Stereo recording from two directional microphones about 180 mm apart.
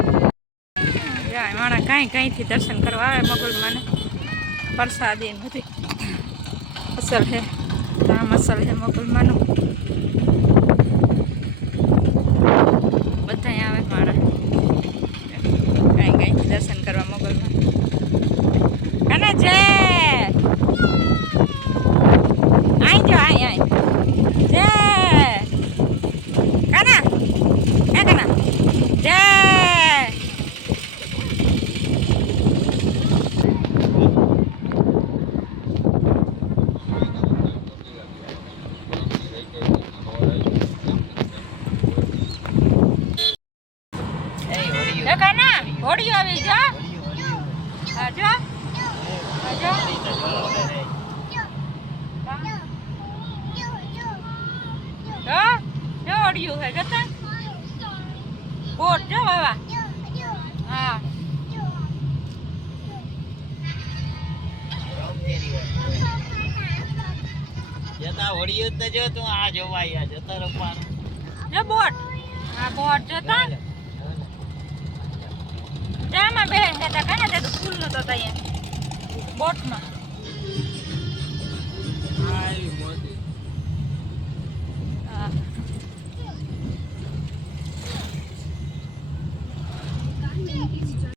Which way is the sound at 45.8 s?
Centre (ahead or behind).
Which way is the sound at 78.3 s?
30° right (ahead or behind).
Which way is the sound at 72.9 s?
Centre (ahead or behind).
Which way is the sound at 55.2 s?
5° left (ahead or behind).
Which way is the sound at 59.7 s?
55° left (ahead or behind).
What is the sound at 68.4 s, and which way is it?
Speech, 45° left (ahead or behind).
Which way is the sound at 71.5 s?
Centre (ahead or behind).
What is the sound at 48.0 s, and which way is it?
Speech, centre (ahead or behind).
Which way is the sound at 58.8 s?
5° right (ahead or behind).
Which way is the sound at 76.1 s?
Centre (ahead or behind).